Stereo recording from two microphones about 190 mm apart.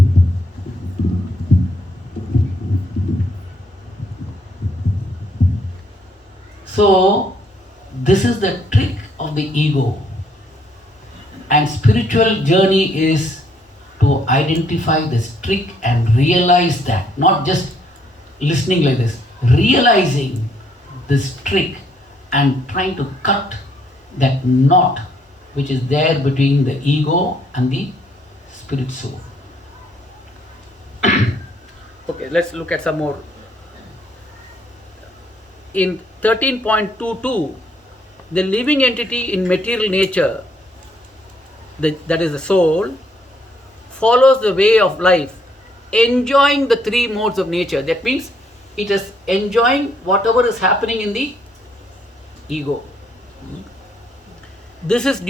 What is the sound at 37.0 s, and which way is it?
A man's voice, 5° left (ahead or behind).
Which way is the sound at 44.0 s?
5° left (ahead or behind).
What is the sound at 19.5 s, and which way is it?
Speech, 40° left (ahead or behind).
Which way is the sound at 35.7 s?
10° left (ahead or behind).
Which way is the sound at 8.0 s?
40° left (ahead or behind).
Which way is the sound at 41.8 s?
5° left (ahead or behind).